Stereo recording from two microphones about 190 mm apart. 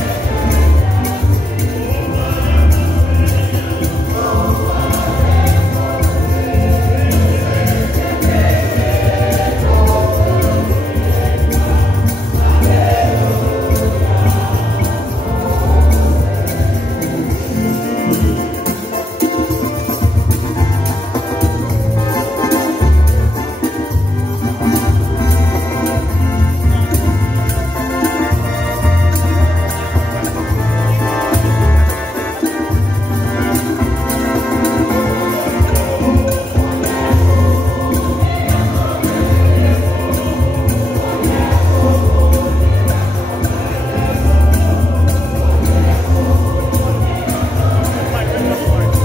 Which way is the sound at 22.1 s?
20° left (ahead or behind).